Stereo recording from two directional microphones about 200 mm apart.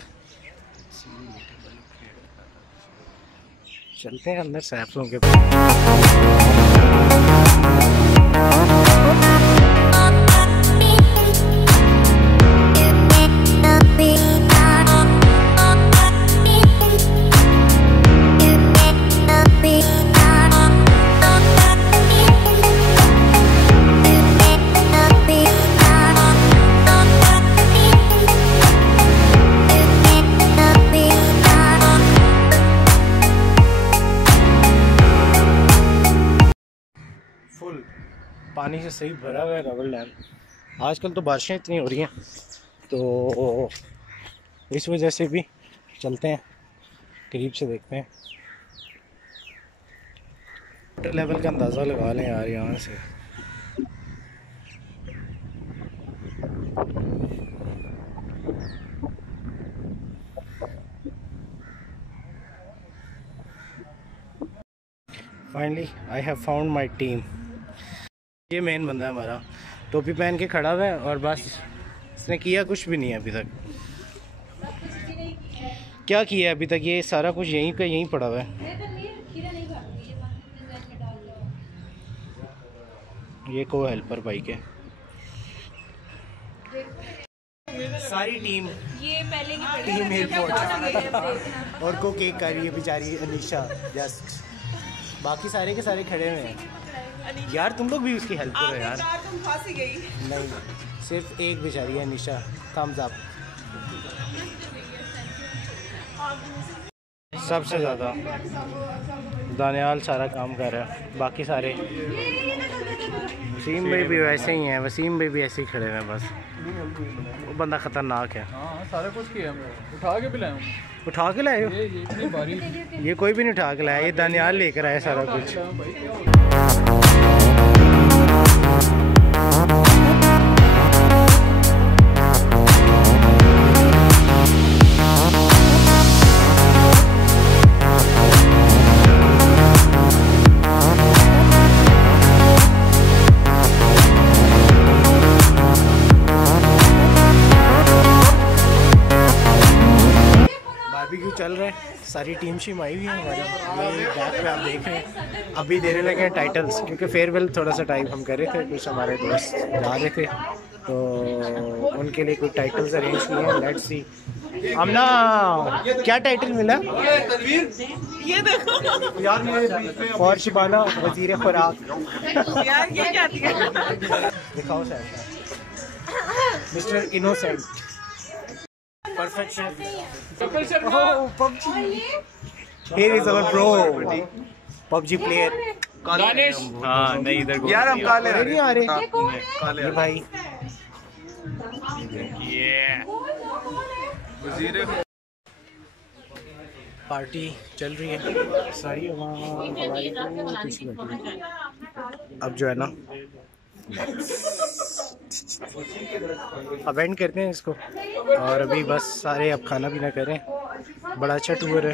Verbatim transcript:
चलते हैं अंदर सैफरों के पानी से सही भरा हुआ है रबल डैम। आजकल तो बारिशें इतनी हो रही हैं तो इस वजह से भी चलते हैं, करीब से देखते हैं। वाटर लेवल का अंदाज़ा लगा लें यार यहाँ से। Finally I have found my team. ये मेन बंदा है हमारा, टोपी पहन के खड़ा हुआ है और बस इसने किया कुछ भी नहीं है अभी तक। क्या किया है अभी तक? ये सारा कुछ यहीं का यहीं पड़ा हुआ है। ये को हेल्पर बाइक है। सारी टीम ये पहले की टीम एयरपोर्ट और को केक कर रही है बेचारी अनीशा जस्ट। बाकी सारे के सारे खड़े हुए हैं। यार तुम लोग भी उसकी हेल्प करो यार। तुम फंस गई। नहीं, सिर्फ एक बेचारी है निशा। Thums up. सबसे ज़्यादा दानियाल सारा काम कर रहा है, बाकी सारे वसीम भाई भी वैसे ही हैं। वसीम भाई भी ऐसे ही खड़े हैं बस। वो बंदा ख़तरनाक है। हाँ, सारा कुछ किया उठा के भी लाए। उठा के लाए हो? ये, ये, ये कोई भी नहीं उठा के लाया, ये दानियाल लेकर आया सारा कुछ। चल रहे सारी टीम शीम आई हुई है हमारी। ये बैक पे आप देख रहे हैं। अभी देने लगे हैं टाइटल्स, क्योंकि फेयरवेल थोड़ा सा टाइम हम कर रहे थे, कुछ हमारे दोस्त जा रहे थे तो उनके लिए कुछ टाइटल्स अरेंज किए हैं। लेट्स सी हमना क्या टाइटल मिला। ये देखो यार, फॉर शिबाना वजीर खुराक। यार ये क्या दिया? दिखाओ sir. Mister innocent perfection. Oh, P U B G. Here is our pro P U B G player. Danish. हाँ नहीं इधर को यार, हम काले नहीं आ रहे। काले ये भाई ये वजीर पार्टी चल रही है सारी हमारी पीछे बैठी। अब जो है ना अब एंड करते हैं इसको, और अभी बस सारे अब खाना पीना करें। बड़ा अच्छा टूर है।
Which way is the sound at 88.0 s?
10° left (ahead or behind).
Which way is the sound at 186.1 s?
45° right (ahead or behind).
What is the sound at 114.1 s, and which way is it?
A man's voice, 15° left (ahead or behind).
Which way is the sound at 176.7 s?
15° left (ahead or behind).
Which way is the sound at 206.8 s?
Centre (ahead or behind).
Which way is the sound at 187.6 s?
10° right (ahead or behind).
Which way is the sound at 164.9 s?
5° left (ahead or behind).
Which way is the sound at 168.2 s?
35° right (ahead or behind).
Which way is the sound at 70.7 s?
10° left (ahead or behind).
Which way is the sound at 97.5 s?
15° left (ahead or behind).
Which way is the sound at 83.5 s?
5° left (ahead or behind).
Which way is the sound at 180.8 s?
10° left (ahead or behind).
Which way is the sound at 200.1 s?
5° right (ahead or behind).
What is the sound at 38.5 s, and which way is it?
Speech, centre (ahead or behind).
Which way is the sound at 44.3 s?
5° right (ahead or behind).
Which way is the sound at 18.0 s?
Centre (ahead or behind).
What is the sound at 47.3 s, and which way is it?
Speech, centre (ahead or behind).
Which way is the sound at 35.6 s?
Centre (ahead or behind).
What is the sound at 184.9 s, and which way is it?
Speech, 10° left (ahead or behind).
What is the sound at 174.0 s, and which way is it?
Speech, 10° left (ahead or behind).